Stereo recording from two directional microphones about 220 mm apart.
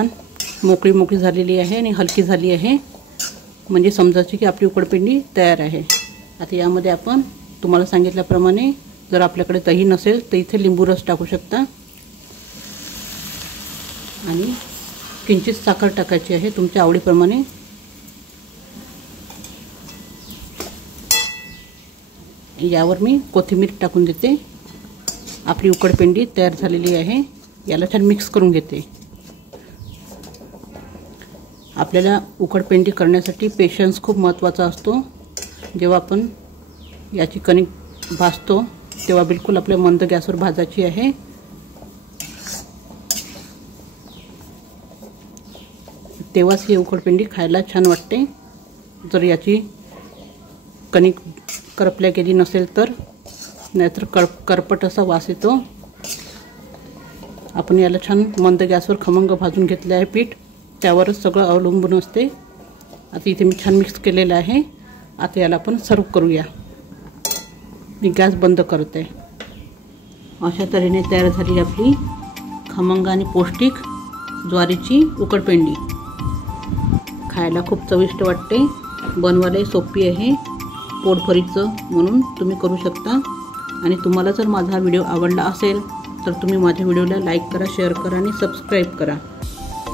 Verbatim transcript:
मोकळी मोकळी झालेली आहे आणि हलकी झाली आहे, म्हणजे समजायची की आपली उकडपेंडी तयार आहे। आता यामध्ये आपण तुम्हाला सांगितल्याप्रमाणे जर आपल्याकडे दही नसेल तर इथे लिंबू रस टाकू शकता आणि किंचित साखर टाकायची आहे तुमच्या आवडीप्रमाणे। यावर मी कोथिंबीर टाकून देते। आपली उकडपेंडी तयार झालेली आहे। याला छान मिक्स करून घेते। आपल्याला उकडपेंडी करण्यासाठी पेशन्स खूप महत्त्वाचा असतो। जेव्हा आपण याची कणिक भाजतो तेव्हा बिलकुल आपल्या मंद गॅसवर भाजायची आहे। तेव्हाच ही उकडपेंडी खायला छान वाटते। जर याची कणिक करपल्या गेली नसेल तर नाहीतर कर करपट असा वास येतो। आपण याला छान मंद गॅसवर खमंग भाजून घेतले आहे पीठ, त्यावरच सगळं अवलंबून असते। आता इथे मी छान मिक्स केलेलं आहे। आता याला आपण सर्व करूया। मी गॅस बंद करते। अशा तऱ्हेने तयार झाली आपली खमंग आणि पौष्टिक ज्वारीची उकडपेंडी। खायला खूप चविष्ट वाटते, बनवायला सोपी आहे, पोटभरीचं म्हणून तुम्ही करू शकता। आणि तुम्हाला जर माझा व्हिडिओ आवडला असेल तर तुम्ही माझ्या व्हिडिओला लाईक करा, शेअर करा आणि सबस्क्राईब करा।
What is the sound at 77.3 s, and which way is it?
Speech, 5° left (ahead or behind).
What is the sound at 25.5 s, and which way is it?
Speech, 50° right (ahead or behind).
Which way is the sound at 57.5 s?
45° right (ahead or behind).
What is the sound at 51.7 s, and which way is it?
Speech, 45° right (ahead or behind).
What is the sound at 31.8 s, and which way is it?
Speech, 50° right (ahead or behind).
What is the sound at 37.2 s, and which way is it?
Speech, 45° right (ahead or behind).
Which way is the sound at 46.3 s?
45° right (ahead or behind).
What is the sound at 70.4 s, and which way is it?
Speech, 5° right (ahead or behind).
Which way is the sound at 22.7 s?
50° right (ahead or behind).